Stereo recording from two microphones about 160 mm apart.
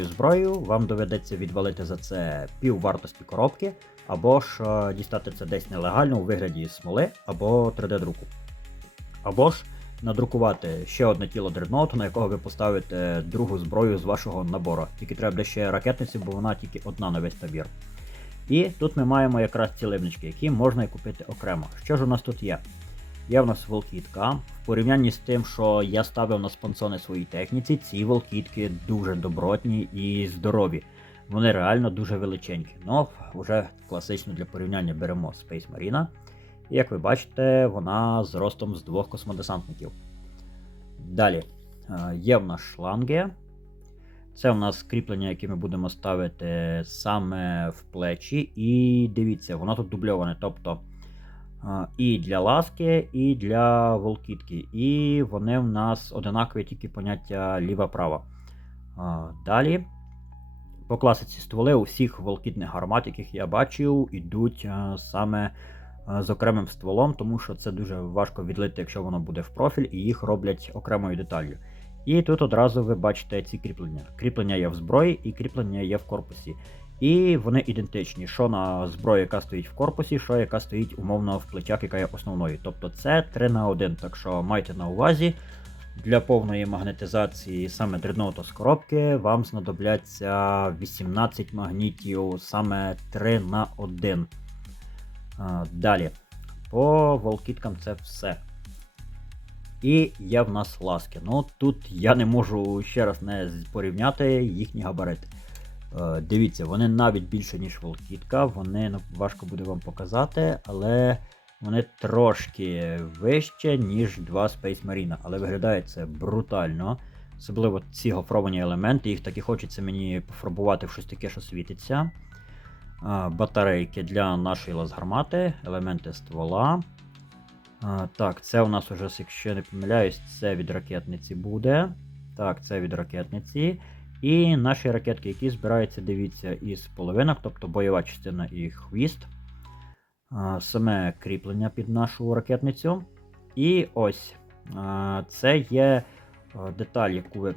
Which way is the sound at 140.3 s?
10° left (ahead or behind).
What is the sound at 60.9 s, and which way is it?
Speech, 10° left (ahead or behind).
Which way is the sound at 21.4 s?
15° left (ahead or behind).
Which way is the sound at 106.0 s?
25° left (ahead or behind).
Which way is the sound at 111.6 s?
5° left (ahead or behind).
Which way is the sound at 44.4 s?
5° left (ahead or behind).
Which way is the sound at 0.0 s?
25° left (ahead or behind).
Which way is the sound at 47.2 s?
10° right (ahead or behind).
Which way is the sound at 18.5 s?
10° left (ahead or behind).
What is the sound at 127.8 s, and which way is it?
Speech, 5° left (ahead or behind).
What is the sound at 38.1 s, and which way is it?
Speech, 30° left (ahead or behind).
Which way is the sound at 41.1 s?
25° left (ahead or behind).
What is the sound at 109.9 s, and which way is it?
Speech, 20° left (ahead or behind).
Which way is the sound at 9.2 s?
25° left (ahead or behind).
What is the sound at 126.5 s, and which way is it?
Speech, 5° left (ahead or behind).